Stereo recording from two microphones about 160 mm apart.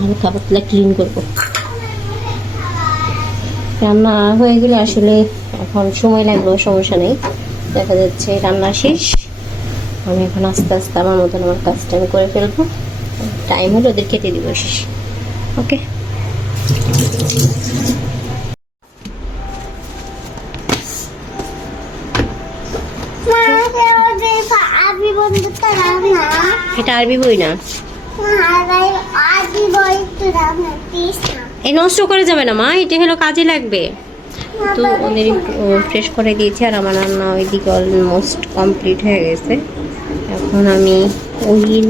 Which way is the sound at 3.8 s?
20° right (ahead or behind).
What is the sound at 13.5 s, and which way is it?
A woman's voice, 25° right (ahead or behind).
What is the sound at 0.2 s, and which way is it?
Speech, 35° right (ahead or behind).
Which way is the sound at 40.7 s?
15° right (ahead or behind).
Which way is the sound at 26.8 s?
5° right (ahead or behind).